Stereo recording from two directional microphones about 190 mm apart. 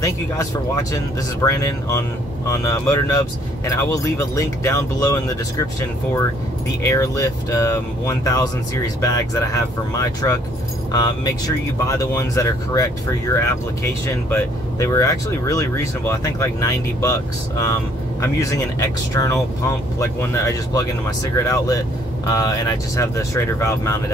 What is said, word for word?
Thank you guys for watching. This is Brandon on, on uh, Motor Nubs, and I will leave a link down below in the description for the Airlift um, one thousand series bags that I have for my truck. Uh, make sure you buy the ones that are correct for your application, but they were actually really reasonable. I think like ninety bucks. Um, I'm using an external pump, like one that I just plug into my cigarette outlet, uh, and I just have the Schrader valve mounted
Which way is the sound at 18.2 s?
15° left (ahead or behind).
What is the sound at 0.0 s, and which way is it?
Speech, 15° left (ahead or behind).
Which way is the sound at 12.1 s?
15° left (ahead or behind).